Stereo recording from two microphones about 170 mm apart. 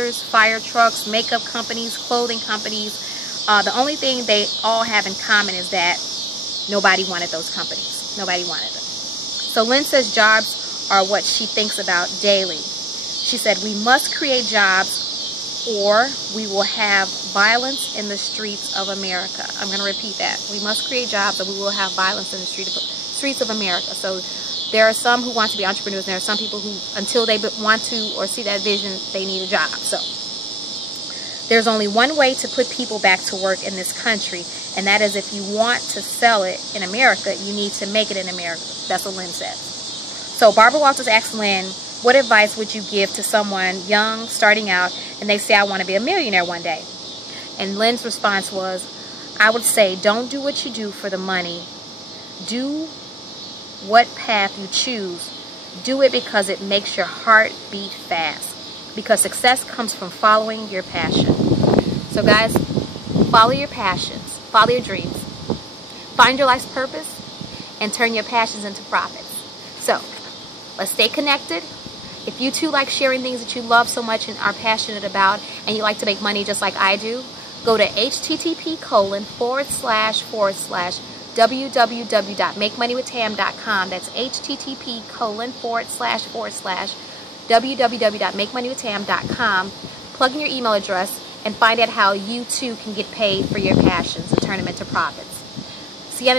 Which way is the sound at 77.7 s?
15° right (ahead or behind).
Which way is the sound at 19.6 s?
10° right (ahead or behind).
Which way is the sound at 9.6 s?
15° right (ahead or behind).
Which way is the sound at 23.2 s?
10° right (ahead or behind).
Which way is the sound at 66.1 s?
15° right (ahead or behind).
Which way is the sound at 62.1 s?
10° right (ahead or behind).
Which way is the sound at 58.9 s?
10° right (ahead or behind).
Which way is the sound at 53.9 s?
10° right (ahead or behind).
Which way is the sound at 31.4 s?
15° right (ahead or behind).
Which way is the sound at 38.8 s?
10° right (ahead or behind).